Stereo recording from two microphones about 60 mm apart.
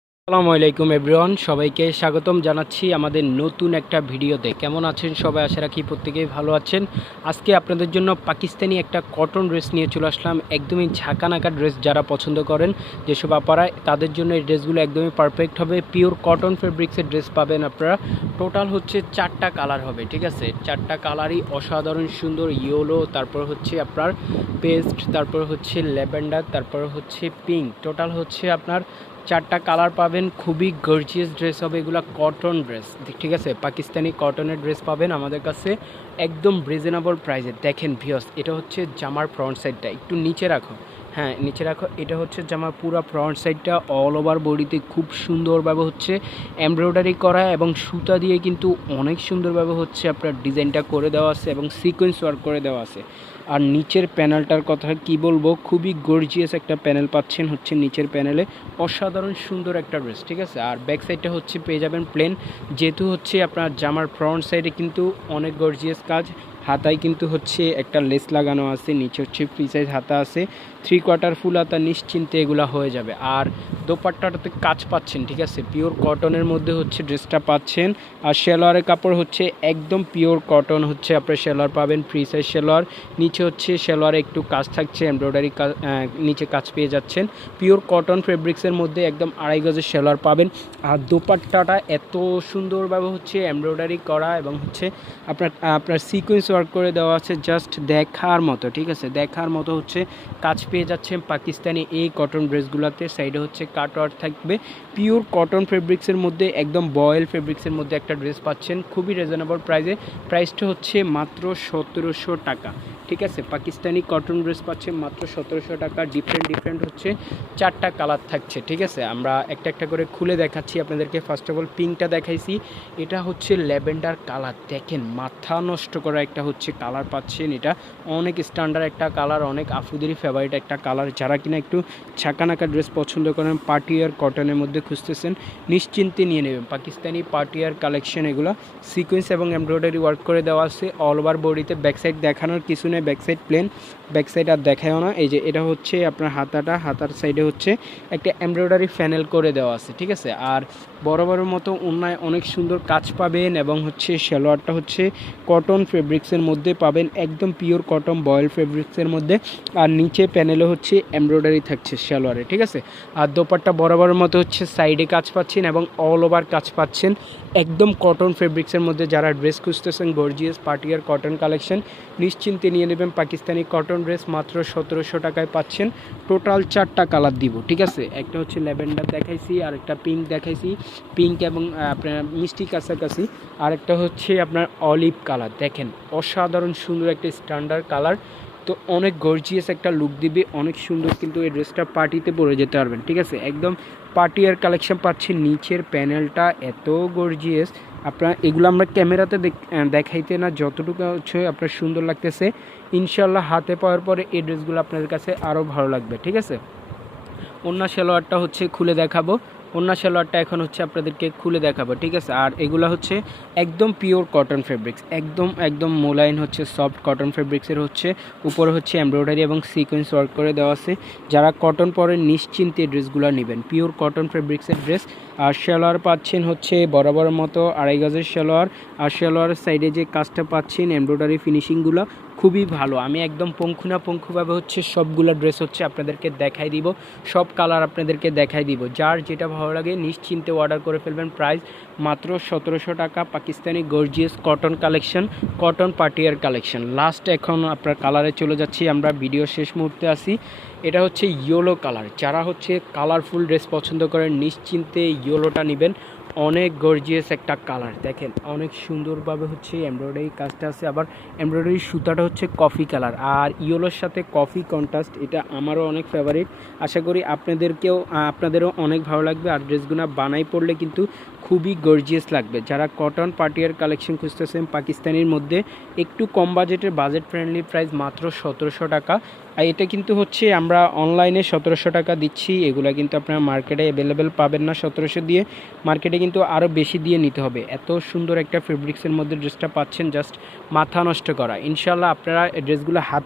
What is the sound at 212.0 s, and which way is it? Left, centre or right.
Speech, right.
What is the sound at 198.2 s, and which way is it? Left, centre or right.
Speech, right.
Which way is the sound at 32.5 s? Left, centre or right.
Centre.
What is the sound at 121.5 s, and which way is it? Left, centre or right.
Speech, right.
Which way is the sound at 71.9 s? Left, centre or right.
Right.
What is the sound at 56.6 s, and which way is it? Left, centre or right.
Speech, centre.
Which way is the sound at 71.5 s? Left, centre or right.
Centre.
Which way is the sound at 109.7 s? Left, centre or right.
Centre.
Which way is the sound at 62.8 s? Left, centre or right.
Right.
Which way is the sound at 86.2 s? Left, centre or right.
Centre.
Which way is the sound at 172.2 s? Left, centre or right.
Right.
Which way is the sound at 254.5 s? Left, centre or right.
Right.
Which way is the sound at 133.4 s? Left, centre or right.
Centre.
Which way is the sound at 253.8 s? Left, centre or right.
Right.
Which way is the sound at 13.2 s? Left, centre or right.
Centre.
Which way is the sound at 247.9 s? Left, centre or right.
Right.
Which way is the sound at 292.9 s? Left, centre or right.
Right.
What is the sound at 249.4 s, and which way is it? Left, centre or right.
Speech, right.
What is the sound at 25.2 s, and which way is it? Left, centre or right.
Speech, centre.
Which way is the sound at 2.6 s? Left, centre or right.
Centre.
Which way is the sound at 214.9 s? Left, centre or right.
Right.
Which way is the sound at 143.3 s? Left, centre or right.
Right.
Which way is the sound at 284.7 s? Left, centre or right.
Right.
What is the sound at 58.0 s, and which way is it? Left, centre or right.
Speech, centre.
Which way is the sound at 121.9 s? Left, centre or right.
Right.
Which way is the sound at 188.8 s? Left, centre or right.
Centre.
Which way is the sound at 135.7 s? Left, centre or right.
Right.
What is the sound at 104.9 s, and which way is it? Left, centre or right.
Speech, right.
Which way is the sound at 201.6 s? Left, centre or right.
Right.